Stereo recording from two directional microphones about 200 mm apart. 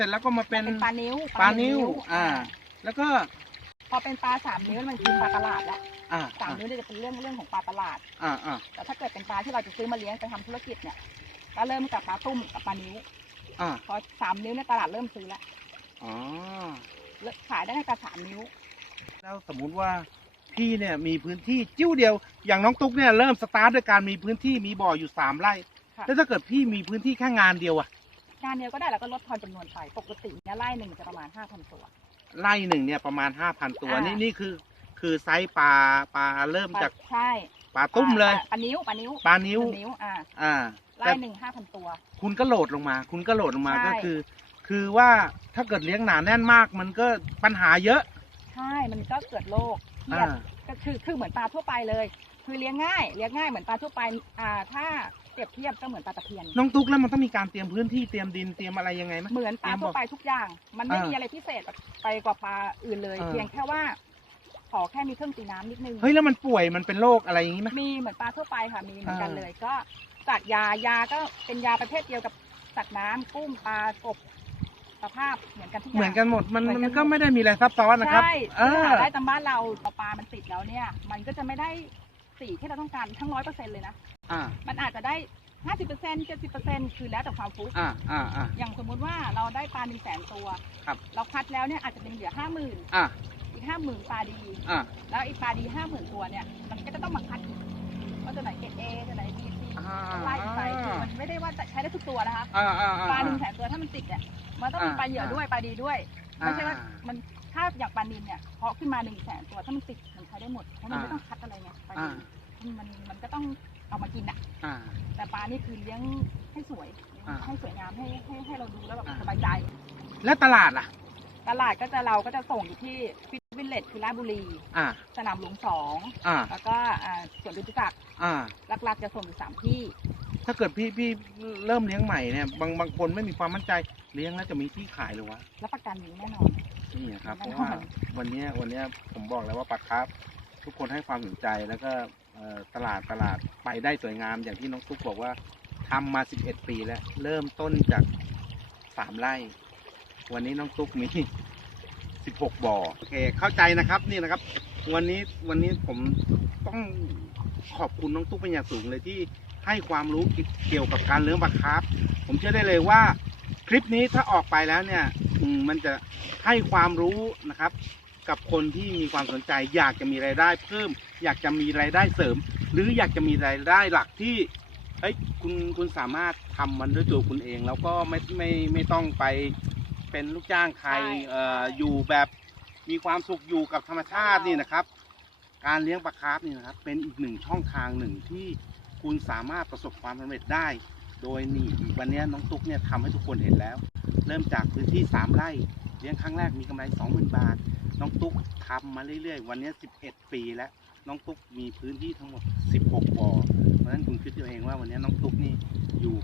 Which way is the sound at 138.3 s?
10° right (ahead or behind).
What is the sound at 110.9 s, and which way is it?
Speech, 5° right (ahead or behind).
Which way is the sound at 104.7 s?
5° right (ahead or behind).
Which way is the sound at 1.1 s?
Centre (ahead or behind).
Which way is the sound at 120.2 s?
10° right (ahead or behind).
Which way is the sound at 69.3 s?
10° left (ahead or behind).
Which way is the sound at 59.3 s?
10° left (ahead or behind).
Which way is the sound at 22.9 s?
5° right (ahead or behind).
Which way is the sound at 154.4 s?
35° right (ahead or behind).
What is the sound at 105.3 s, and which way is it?
Speech, 5° left (ahead or behind).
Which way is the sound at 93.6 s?
10° left (ahead or behind).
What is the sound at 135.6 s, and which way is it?
Speech, 10° left (ahead or behind).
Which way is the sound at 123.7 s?
5° left (ahead or behind).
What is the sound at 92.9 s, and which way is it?
Speech, 5° right (ahead or behind).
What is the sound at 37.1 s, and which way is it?
Speech, 10° left (ahead or behind).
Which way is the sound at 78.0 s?
10° left (ahead or behind).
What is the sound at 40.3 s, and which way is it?
Speech, 5° right (ahead or behind).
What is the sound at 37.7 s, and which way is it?
Speech, centre (ahead or behind).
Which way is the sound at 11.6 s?
10° left (ahead or behind).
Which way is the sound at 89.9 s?
30° right (ahead or behind).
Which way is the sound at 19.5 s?
Centre (ahead or behind).